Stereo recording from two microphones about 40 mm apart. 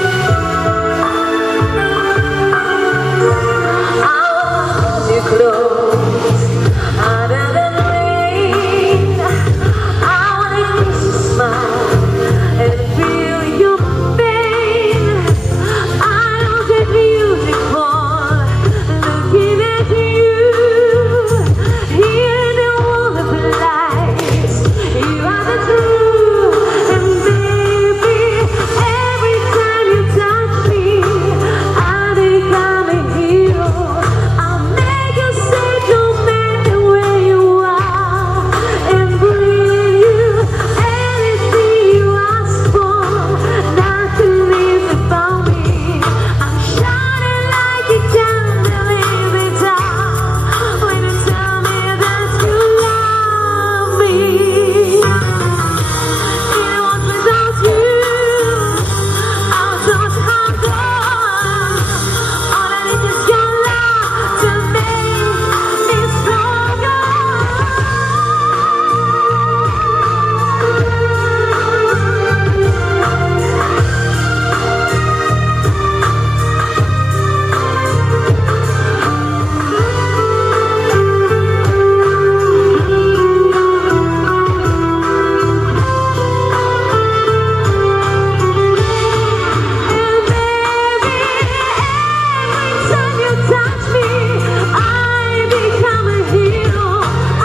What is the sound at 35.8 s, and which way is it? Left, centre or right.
Music, centre.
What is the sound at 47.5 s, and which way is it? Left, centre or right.
Music, left.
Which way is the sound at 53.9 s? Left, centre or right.
Left.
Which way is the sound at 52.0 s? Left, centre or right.
Left.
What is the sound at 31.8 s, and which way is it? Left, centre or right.
Music, centre.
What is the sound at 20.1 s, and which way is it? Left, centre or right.
Music, centre.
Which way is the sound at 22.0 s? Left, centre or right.
Left.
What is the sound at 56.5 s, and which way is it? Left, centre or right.
Music, left.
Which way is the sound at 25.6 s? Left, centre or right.
Centre.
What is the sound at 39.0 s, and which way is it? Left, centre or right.
Music, centre.